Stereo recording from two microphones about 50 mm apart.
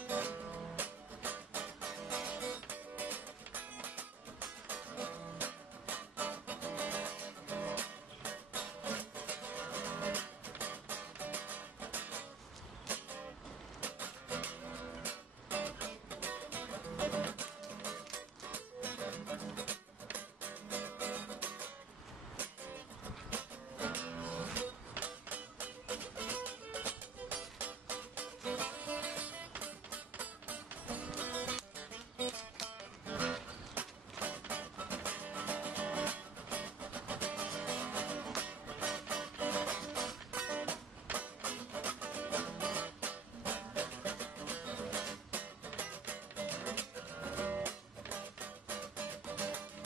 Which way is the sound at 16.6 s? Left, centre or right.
Right.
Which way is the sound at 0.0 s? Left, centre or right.
Right.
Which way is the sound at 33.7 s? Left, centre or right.
Right.